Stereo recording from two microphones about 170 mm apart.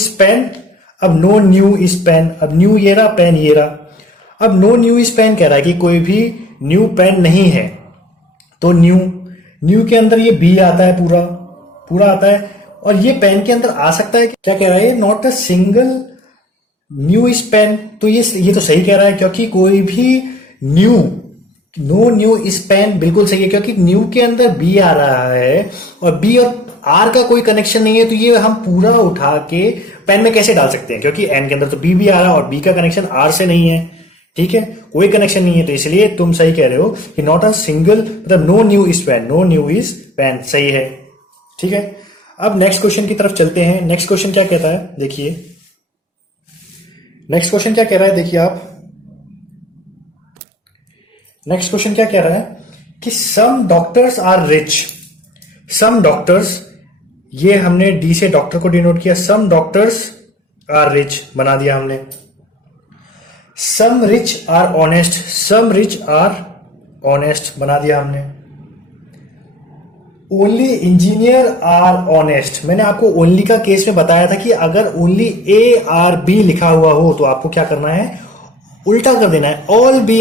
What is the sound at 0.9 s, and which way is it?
A man's voice, 55° left (ahead or behind).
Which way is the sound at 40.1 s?
55° left (ahead or behind).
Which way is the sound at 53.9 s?
55° left (ahead or behind).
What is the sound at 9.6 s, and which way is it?
A man's voice, 50° left (ahead or behind).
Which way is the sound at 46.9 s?
25° left (ahead or behind).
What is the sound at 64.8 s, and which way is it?
A man's voice, 55° left (ahead or behind).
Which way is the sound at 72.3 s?
60° left (ahead or behind).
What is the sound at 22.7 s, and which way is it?
A woman's voice, 60° left (ahead or behind).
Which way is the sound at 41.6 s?
25° left (ahead or behind).